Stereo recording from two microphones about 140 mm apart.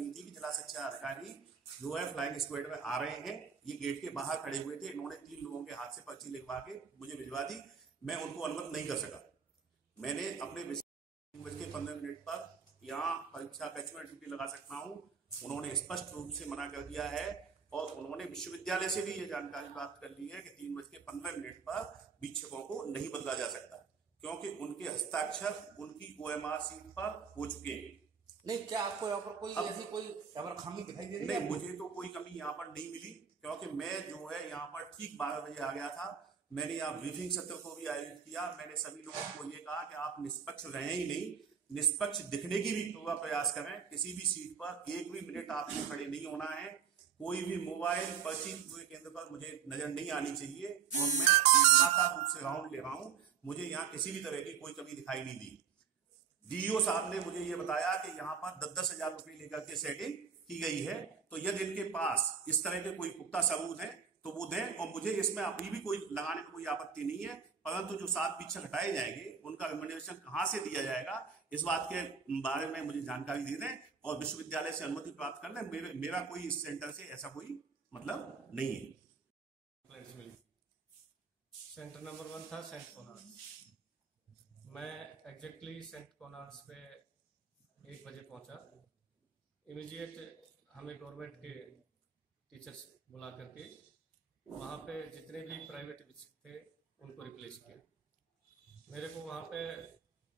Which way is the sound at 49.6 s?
5° left (ahead or behind).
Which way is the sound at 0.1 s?
Centre (ahead or behind).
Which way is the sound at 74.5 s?
5° left (ahead or behind).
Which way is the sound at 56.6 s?
10° left (ahead or behind).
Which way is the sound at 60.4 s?
Centre (ahead or behind).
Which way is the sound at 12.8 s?
5° left (ahead or behind).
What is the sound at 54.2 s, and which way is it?
A man's voice, 5° left (ahead or behind).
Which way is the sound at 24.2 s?
5° left (ahead or behind).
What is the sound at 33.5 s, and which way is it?
A man's voice, centre (ahead or behind).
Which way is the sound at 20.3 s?
5° left (ahead or behind).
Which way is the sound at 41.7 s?
Centre (ahead or behind).